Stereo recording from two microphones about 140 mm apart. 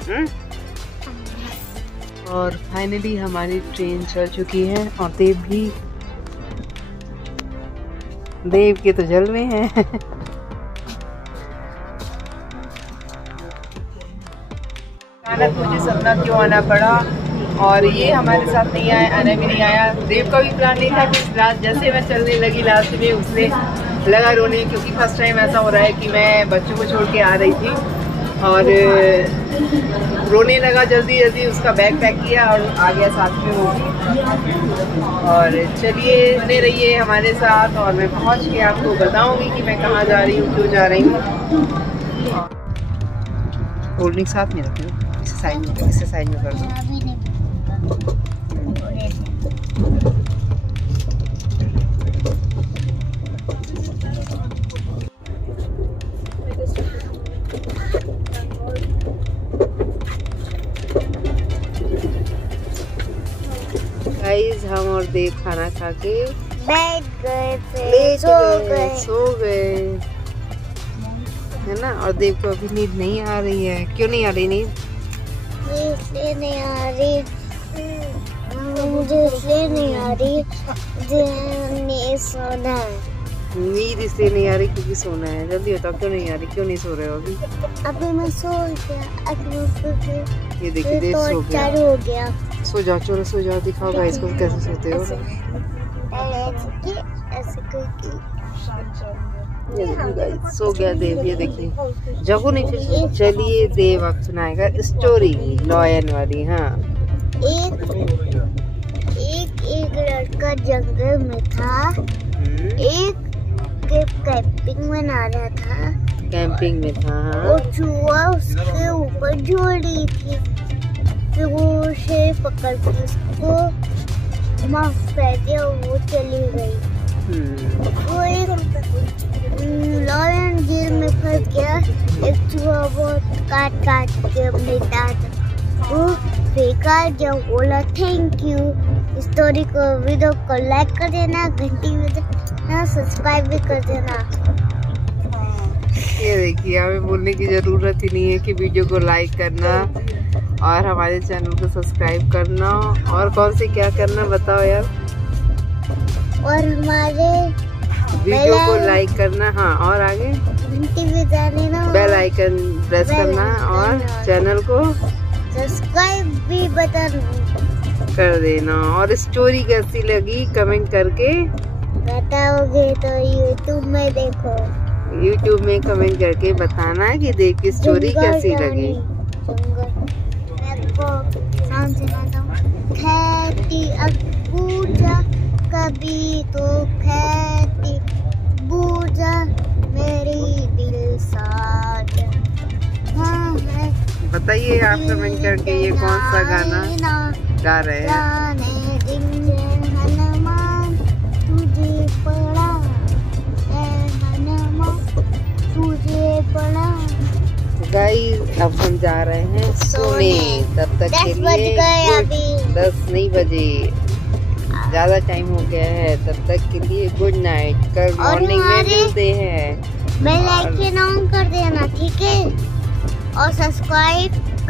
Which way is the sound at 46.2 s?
Centre (ahead or behind).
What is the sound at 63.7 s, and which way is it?
Vehicle, centre (ahead or behind).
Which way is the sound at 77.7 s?
Centre (ahead or behind).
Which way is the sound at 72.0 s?
5° right (ahead or behind).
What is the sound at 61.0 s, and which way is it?
Music, centre (ahead or behind).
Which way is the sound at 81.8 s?
20° left (ahead or behind).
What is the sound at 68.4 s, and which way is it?
Speech, centre (ahead or behind).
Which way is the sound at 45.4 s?
5° right (ahead or behind).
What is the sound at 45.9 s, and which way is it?
Speech, 20° right (ahead or behind).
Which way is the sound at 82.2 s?
Centre (ahead or behind).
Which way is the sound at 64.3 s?
5° right (ahead or behind).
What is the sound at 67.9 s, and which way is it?
Child singing, centre (ahead or behind).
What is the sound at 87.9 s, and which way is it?
Speech, centre (ahead or behind).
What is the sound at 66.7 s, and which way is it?
Music, 20° left (ahead or behind).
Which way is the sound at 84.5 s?
Centre (ahead or behind).